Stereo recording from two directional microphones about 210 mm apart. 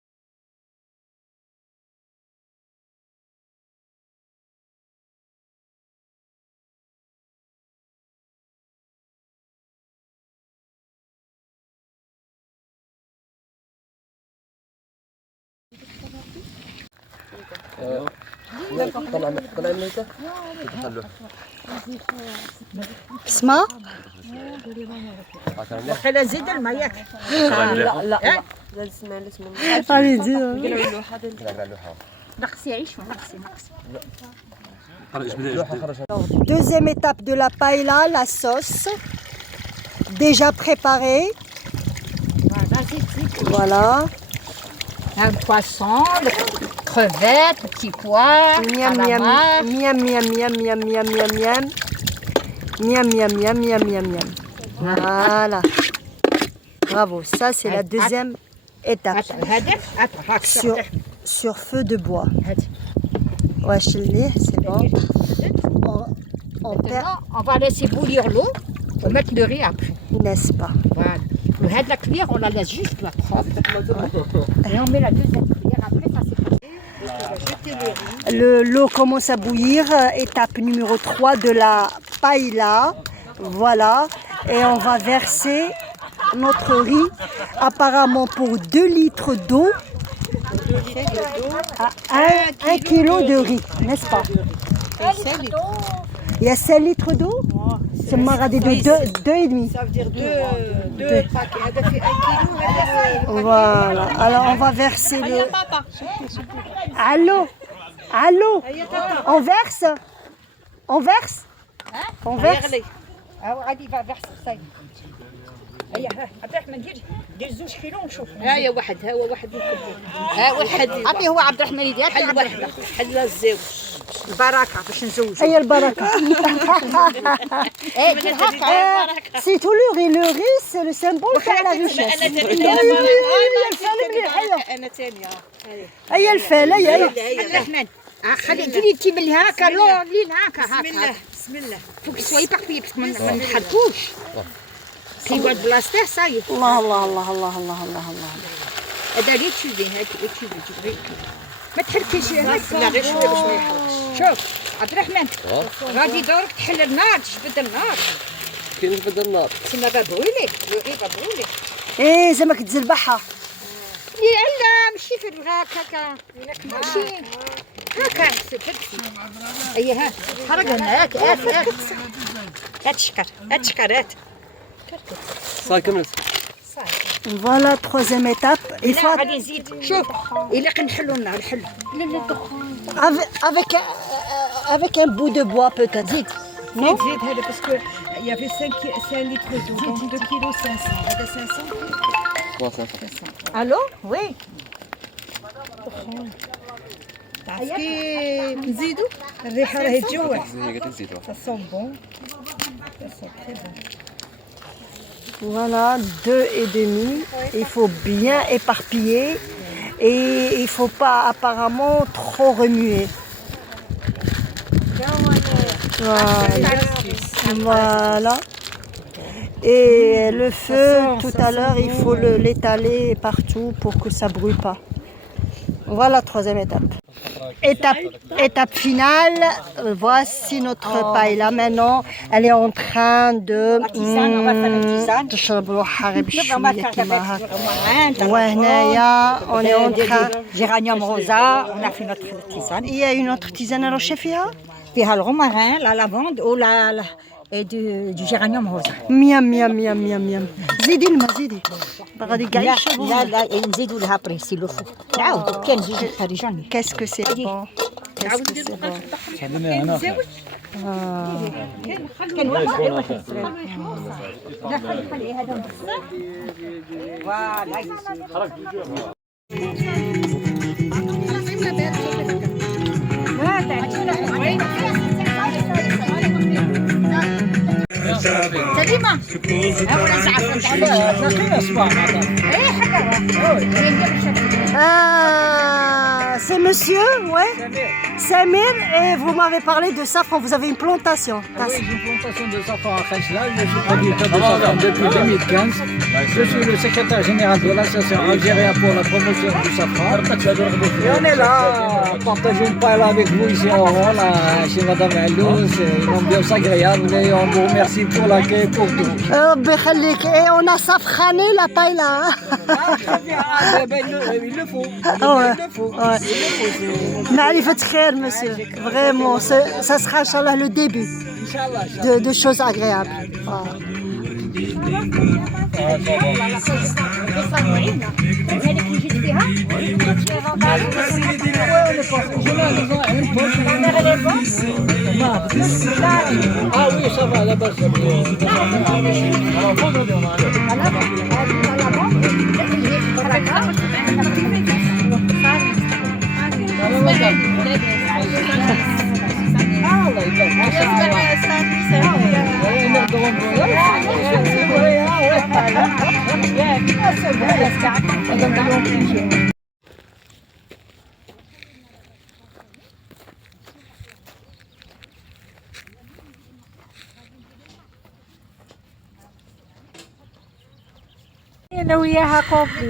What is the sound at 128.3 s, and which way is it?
Speech, 20° left (ahead or behind).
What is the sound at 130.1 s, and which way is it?
Speech, 25° left (ahead or behind).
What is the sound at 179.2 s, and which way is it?
Speech, 35° left (ahead or behind).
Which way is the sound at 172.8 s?
35° left (ahead or behind).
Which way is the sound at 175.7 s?
35° left (ahead or behind).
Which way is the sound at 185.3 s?
25° left (ahead or behind).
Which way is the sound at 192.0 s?
Centre (ahead or behind).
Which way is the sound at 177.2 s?
20° left (ahead or behind).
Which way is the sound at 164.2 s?
45° left (ahead or behind).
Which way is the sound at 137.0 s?
40° left (ahead or behind).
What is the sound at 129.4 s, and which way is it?
Speech, 15° left (ahead or behind).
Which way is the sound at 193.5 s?
Centre (ahead or behind).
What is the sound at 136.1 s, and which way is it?
Speech, 10° left (ahead or behind).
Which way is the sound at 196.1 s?
40° left (ahead or behind).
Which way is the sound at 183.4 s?
20° left (ahead or behind).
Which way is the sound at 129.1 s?
35° left (ahead or behind).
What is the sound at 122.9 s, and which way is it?
Speech, 40° left (ahead or behind).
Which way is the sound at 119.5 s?
25° left (ahead or behind).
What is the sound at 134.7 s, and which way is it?
Speech, 35° left (ahead or behind).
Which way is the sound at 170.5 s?
35° left (ahead or behind).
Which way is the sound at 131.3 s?
45° left (ahead or behind).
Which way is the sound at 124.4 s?
10° left (ahead or behind).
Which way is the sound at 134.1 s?
15° left (ahead or behind).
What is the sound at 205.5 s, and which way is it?
Speech, 10° left (ahead or behind).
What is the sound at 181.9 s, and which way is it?
Speech, 30° left (ahead or behind).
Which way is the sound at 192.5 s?
40° left (ahead or behind).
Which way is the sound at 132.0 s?
35° left (ahead or behind).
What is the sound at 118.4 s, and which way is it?
Speech, 40° left (ahead or behind).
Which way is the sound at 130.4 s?
15° left (ahead or behind).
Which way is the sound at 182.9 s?
15° left (ahead or behind).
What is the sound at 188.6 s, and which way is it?
Speech, 40° left (ahead or behind).